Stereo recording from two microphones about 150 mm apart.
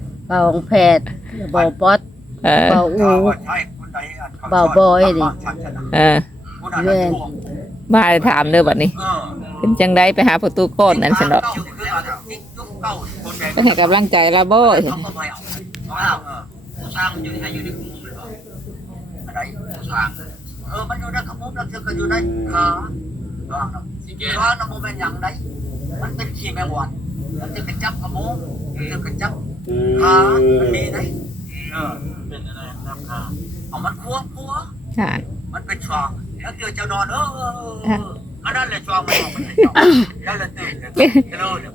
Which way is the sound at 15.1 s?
10° right (ahead or behind).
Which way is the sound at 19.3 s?
10° right (ahead or behind).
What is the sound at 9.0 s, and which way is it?
A man's voice, 10° right (ahead or behind).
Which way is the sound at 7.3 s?
10° left (ahead or behind).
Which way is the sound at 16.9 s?
10° right (ahead or behind).